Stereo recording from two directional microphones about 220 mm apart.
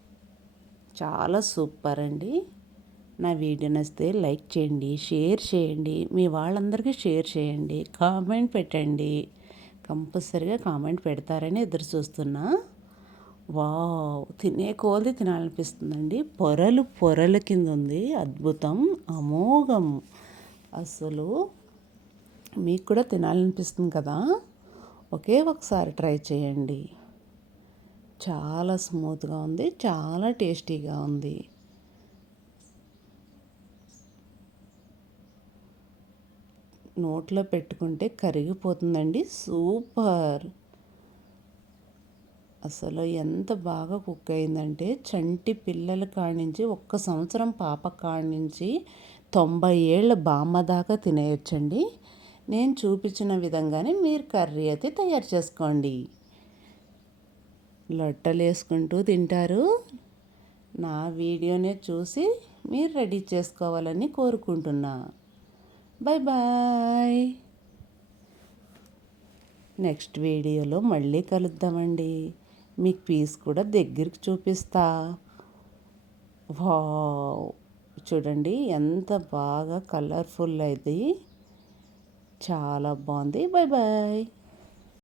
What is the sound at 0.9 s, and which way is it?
Speech, 30° right (ahead or behind).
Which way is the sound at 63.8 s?
25° right (ahead or behind).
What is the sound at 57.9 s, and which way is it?
Speech, 30° right (ahead or behind).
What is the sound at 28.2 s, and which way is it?
Speech, 25° right (ahead or behind).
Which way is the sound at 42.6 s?
30° right (ahead or behind).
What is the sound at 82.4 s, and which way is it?
A woman's voice, 30° right (ahead or behind).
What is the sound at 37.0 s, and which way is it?
Speech, 25° right (ahead or behind).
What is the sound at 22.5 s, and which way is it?
A woman's voice, 30° right (ahead or behind).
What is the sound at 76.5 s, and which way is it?
A woman's voice, 30° right (ahead or behind).